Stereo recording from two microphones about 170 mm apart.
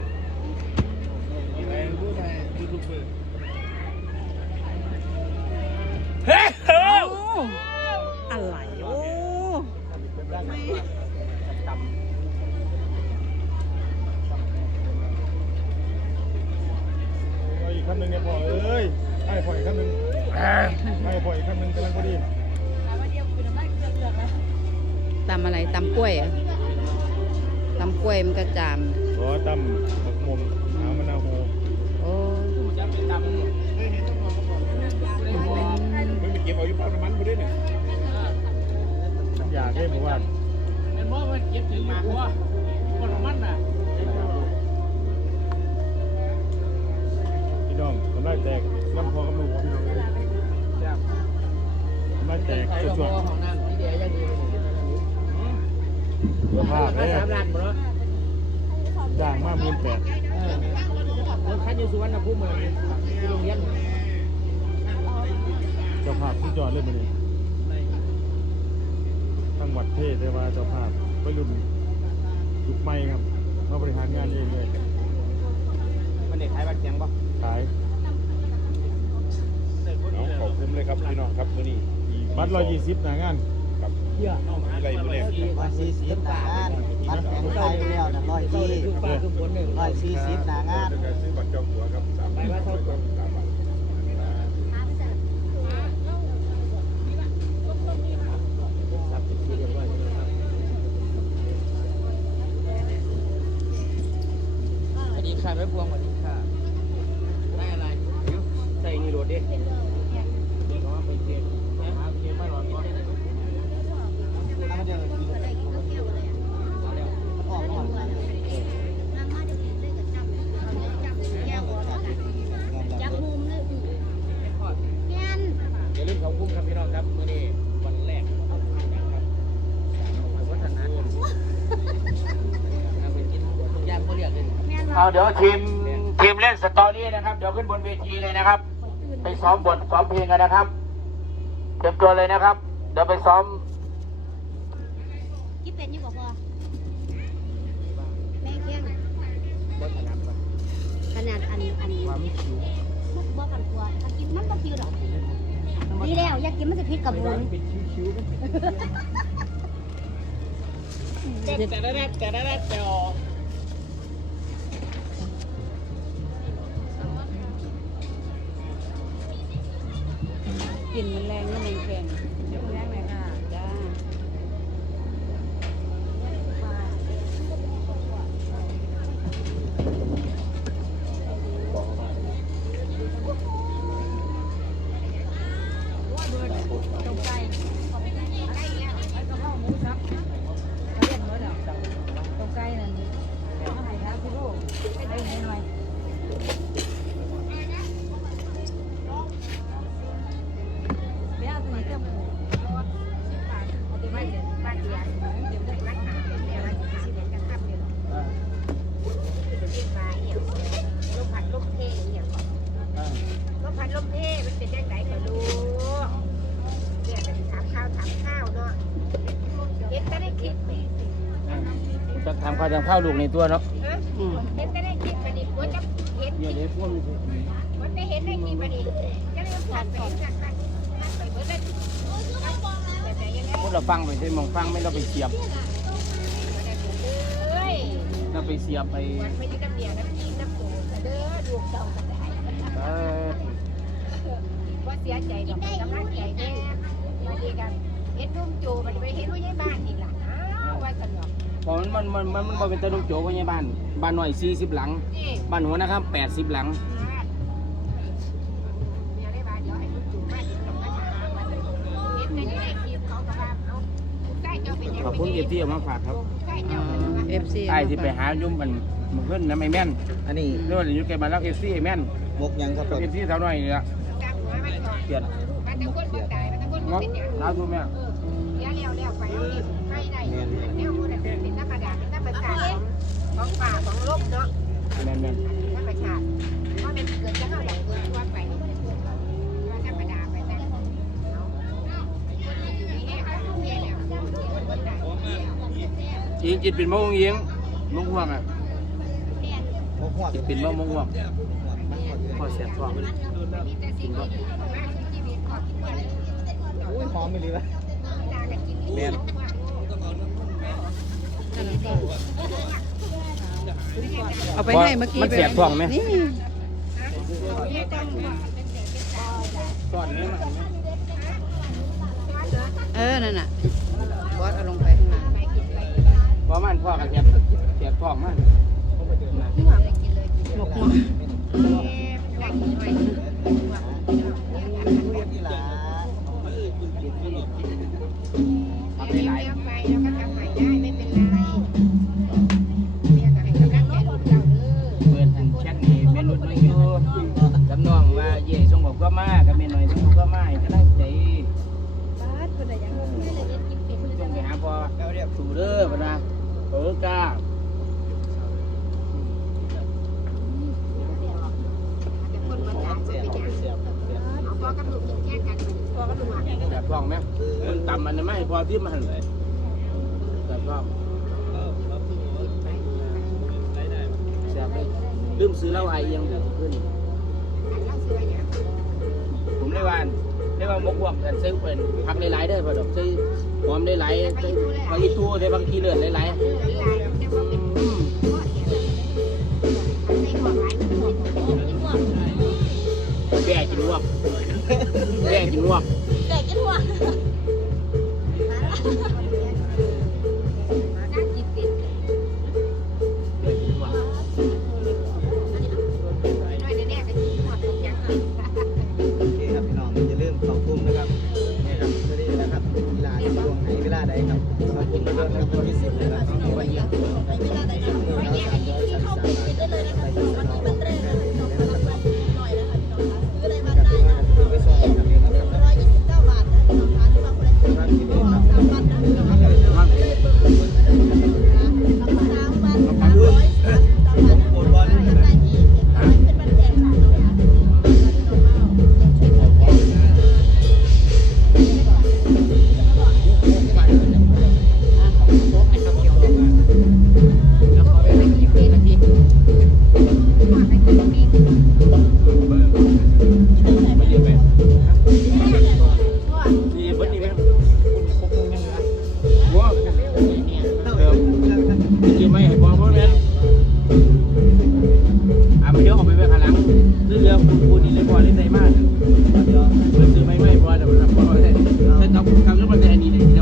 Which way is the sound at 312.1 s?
30° right (ahead or behind).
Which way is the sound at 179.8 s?
50° right (ahead or behind).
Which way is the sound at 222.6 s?
45° right (ahead or behind).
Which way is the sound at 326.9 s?
50° right (ahead or behind).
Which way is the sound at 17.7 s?
50° right (ahead or behind).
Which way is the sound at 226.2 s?
55° right (ahead or behind).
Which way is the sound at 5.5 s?
55° right (ahead or behind).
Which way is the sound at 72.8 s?
40° right (ahead or behind).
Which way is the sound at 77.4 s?
40° right (ahead or behind).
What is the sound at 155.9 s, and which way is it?
Speech, 45° right (ahead or behind).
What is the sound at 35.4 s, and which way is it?
Vehicle, 50° right (ahead or behind).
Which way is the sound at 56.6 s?
40° right (ahead or behind).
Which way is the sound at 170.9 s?
60° right (ahead or behind).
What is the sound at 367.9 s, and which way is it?
Speech, 30° right (ahead or behind).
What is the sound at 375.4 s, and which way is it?
Speech, 25° right (ahead or behind).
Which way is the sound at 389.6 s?
55° right (ahead or behind).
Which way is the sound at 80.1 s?
50° right (ahead or behind).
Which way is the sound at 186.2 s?
55° right (ahead or behind).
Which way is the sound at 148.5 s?
55° right (ahead or behind).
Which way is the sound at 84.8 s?
50° right (ahead or behind).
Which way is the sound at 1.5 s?
50° right (ahead or behind).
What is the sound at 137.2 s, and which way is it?
Speech, 20° right (ahead or behind).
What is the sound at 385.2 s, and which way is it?
Speech, 30° right (ahead or behind).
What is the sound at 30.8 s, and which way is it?
Music, 50° right (ahead or behind).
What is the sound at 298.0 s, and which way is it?
Speech, 25° right (ahead or behind).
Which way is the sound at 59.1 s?
35° right (ahead or behind).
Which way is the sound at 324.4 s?
55° right (ahead or behind).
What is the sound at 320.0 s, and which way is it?
Speech, 35° right (ahead or behind).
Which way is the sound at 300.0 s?
60° right (ahead or behind).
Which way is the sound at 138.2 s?
50° right (ahead or behind).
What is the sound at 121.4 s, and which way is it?
Vehicle, 55° right (ahead or behind).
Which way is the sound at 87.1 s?
50° right (ahead or behind).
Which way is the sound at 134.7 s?
45° right (ahead or behind).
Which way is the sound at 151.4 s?
55° right (ahead or behind).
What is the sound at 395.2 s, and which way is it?
Music, 30° right (ahead or behind).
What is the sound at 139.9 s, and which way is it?
Speech, 55° right (ahead or behind).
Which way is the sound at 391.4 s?
30° right (ahead or behind).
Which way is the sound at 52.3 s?
45° right (ahead or behind).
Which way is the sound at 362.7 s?
60° right (ahead or behind).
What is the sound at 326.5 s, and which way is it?
Speech, 30° right (ahead or behind).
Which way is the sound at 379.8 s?
50° right (ahead or behind).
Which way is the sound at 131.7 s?
60° right (ahead or behind).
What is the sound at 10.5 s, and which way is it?
Hubbub, 55° right (ahead or behind).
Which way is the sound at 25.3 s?
55° right (ahead or behind).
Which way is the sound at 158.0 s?
60° right (ahead or behind).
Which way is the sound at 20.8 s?
50° right (ahead or behind).